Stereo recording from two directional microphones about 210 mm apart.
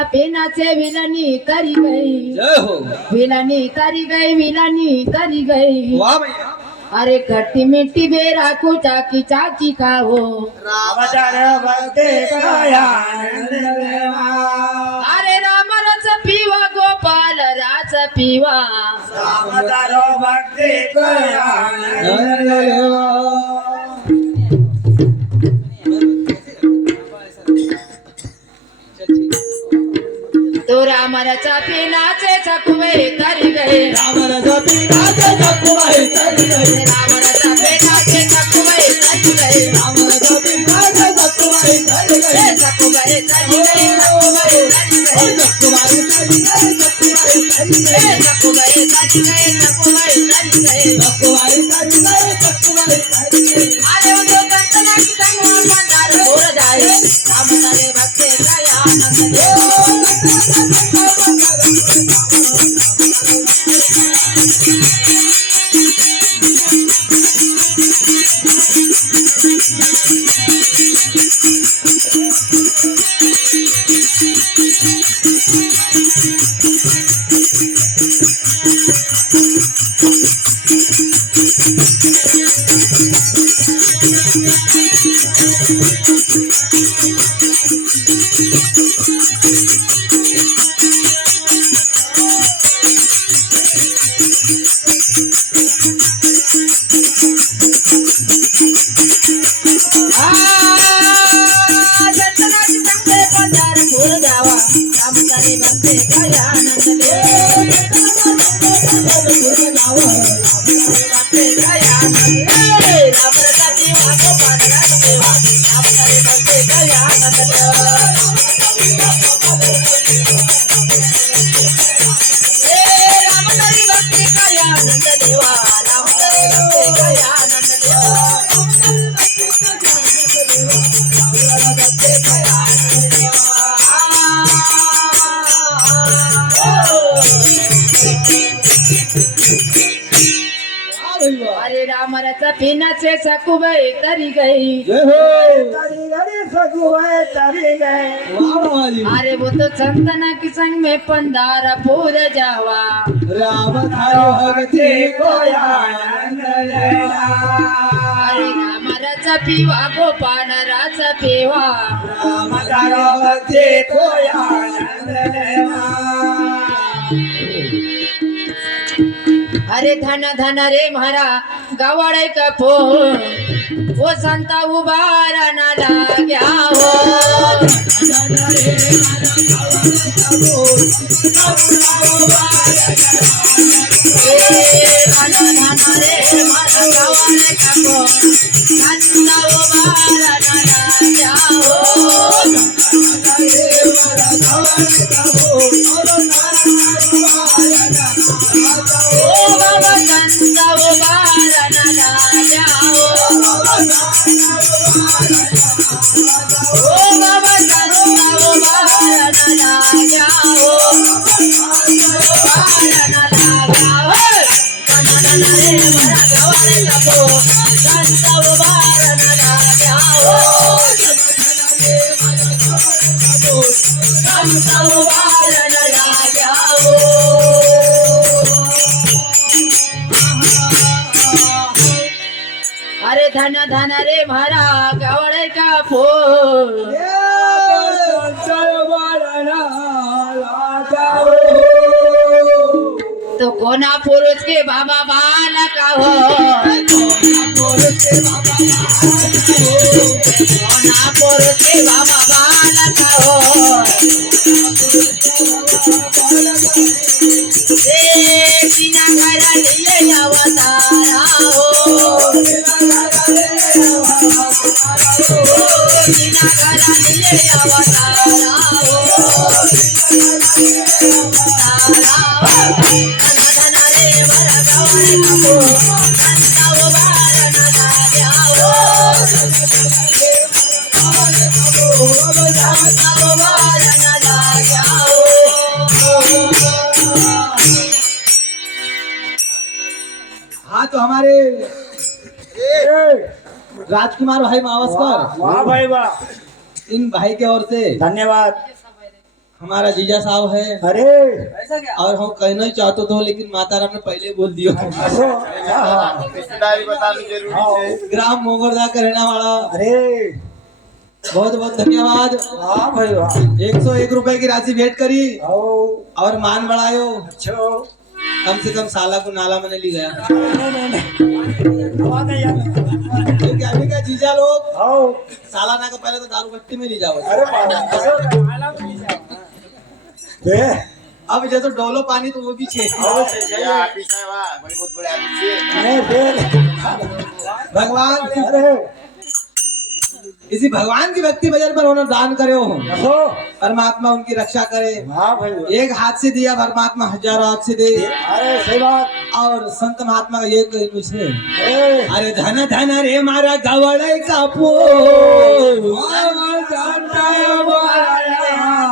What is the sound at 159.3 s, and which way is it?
Speech, 30° right (ahead or behind).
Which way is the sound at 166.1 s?
30° right (ahead or behind).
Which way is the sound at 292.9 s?
30° right (ahead or behind).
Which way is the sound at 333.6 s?
10° right (ahead or behind).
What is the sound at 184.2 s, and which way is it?
Speech, 30° right (ahead or behind).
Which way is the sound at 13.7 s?
30° right (ahead or behind).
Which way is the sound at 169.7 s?
30° right (ahead or behind).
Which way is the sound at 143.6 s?
30° right (ahead or behind).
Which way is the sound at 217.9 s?
35° right (ahead or behind).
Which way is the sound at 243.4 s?
30° right (ahead or behind).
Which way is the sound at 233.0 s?
30° right (ahead or behind).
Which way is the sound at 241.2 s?
35° right (ahead or behind).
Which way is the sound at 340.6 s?
30° right (ahead or behind).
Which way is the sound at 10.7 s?
15° right (ahead or behind).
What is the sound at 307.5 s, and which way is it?
Speech, 35° right (ahead or behind).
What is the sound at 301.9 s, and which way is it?
Speech, 30° right (ahead or behind).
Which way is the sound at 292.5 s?
15° right (ahead or behind).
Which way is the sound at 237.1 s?
30° right (ahead or behind).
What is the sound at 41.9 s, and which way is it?
Music, 30° right (ahead or behind).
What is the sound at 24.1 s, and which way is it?
Music, 35° right (ahead or behind).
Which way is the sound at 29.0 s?
35° right (ahead or behind).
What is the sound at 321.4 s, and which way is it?
Music, 30° right (ahead or behind).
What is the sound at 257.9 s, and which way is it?
Music, 30° right (ahead or behind).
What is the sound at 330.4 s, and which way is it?
Speech, 35° right (ahead or behind).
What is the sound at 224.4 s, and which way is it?
Music, 30° right (ahead or behind).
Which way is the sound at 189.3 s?
30° right (ahead or behind).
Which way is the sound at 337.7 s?
30° right (ahead or behind).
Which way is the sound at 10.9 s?
30° right (ahead or behind).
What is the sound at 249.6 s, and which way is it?
A man's voice, 30° right (ahead or behind).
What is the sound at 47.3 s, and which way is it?
Music, 35° right (ahead or behind).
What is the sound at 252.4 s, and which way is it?
A man's voice, 30° right (ahead or behind).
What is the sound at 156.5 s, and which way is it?
Music, 30° right (ahead or behind).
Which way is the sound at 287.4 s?
30° right (ahead or behind).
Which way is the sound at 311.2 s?
30° right (ahead or behind).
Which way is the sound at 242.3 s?
35° right (ahead or behind).